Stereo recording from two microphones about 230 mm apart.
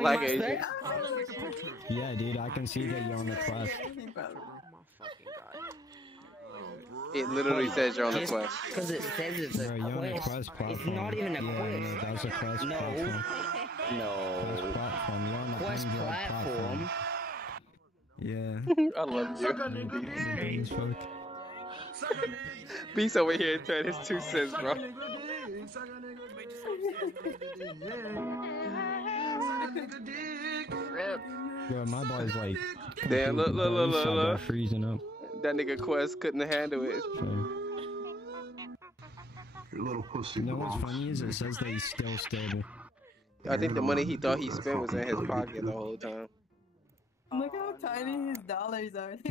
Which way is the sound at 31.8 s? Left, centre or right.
Left.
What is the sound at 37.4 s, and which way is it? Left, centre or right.
Music, right.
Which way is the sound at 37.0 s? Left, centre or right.
Right.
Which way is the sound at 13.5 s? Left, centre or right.
Right.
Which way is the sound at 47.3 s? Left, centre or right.
Left.